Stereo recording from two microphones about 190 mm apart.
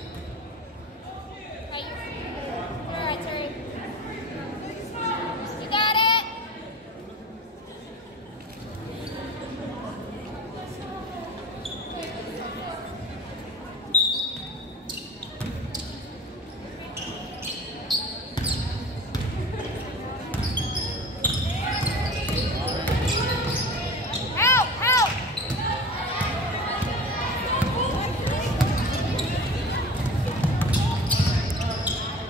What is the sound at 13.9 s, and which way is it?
Basketball bounce, 10° left (ahead or behind).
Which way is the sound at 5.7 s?
25° left (ahead or behind).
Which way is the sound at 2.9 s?
25° left (ahead or behind).